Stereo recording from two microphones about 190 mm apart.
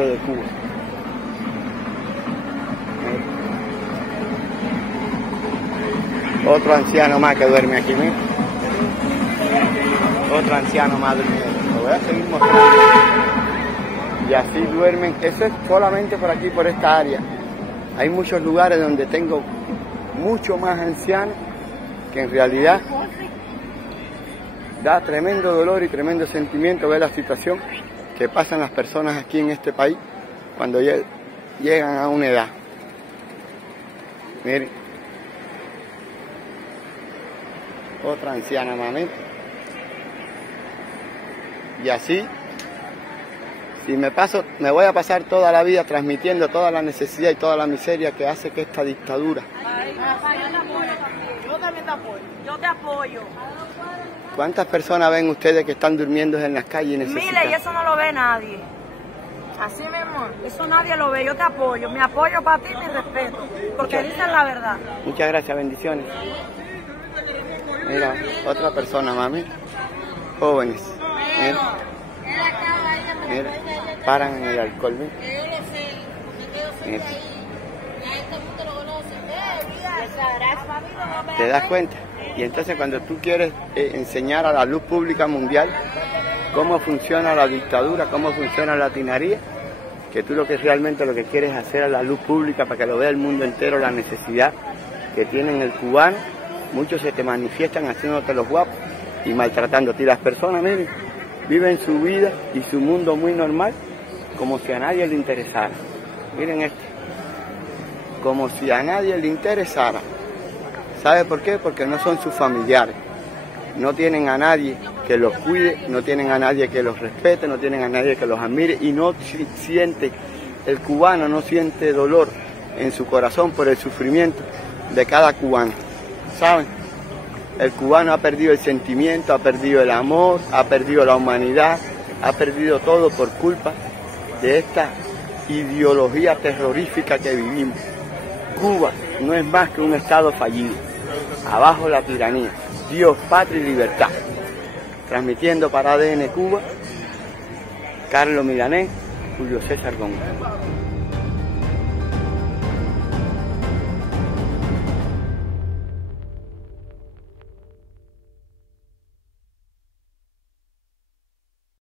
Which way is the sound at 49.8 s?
35° left (ahead or behind).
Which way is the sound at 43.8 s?
5° right (ahead or behind).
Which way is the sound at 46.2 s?
Centre (ahead or behind).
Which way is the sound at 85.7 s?
55° left (ahead or behind).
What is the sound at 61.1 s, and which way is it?
A man's voice, centre (ahead or behind).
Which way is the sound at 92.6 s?
5° left (ahead or behind).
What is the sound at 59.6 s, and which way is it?
A man's voice, 10° right (ahead or behind).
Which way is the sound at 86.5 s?
10° left (ahead or behind).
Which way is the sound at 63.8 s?
5° left (ahead or behind).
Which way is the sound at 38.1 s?
5° left (ahead or behind).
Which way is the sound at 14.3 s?
10° right (ahead or behind).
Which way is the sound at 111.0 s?
Centre (ahead or behind).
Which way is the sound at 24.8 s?
10° right (ahead or behind).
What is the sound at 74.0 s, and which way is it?
A man's voice, 10° left (ahead or behind).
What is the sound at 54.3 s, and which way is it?
Speech, centre (ahead or behind).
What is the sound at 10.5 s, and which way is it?
Speech, centre (ahead or behind).